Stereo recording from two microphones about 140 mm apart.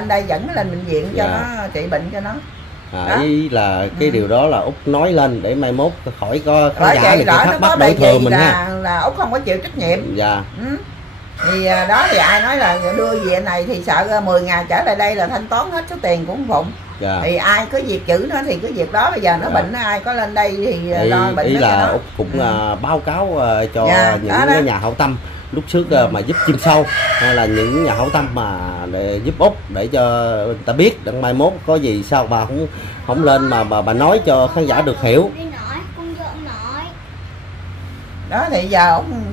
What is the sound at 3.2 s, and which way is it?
Speech, 45° left (ahead or behind).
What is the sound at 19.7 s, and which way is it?
A woman's voice, 20° right (ahead or behind).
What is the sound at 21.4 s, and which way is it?
Speech, 45° left (ahead or behind).